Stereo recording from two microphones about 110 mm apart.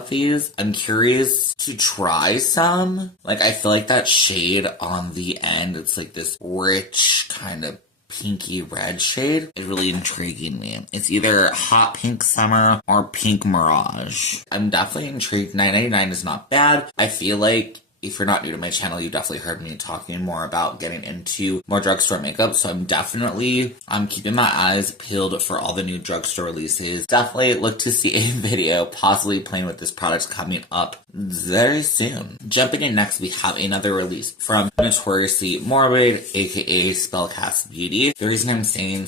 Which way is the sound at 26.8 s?
50° left (ahead or behind).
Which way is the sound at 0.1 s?
50° left (ahead or behind).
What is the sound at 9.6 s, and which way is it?
Speech, 90° left.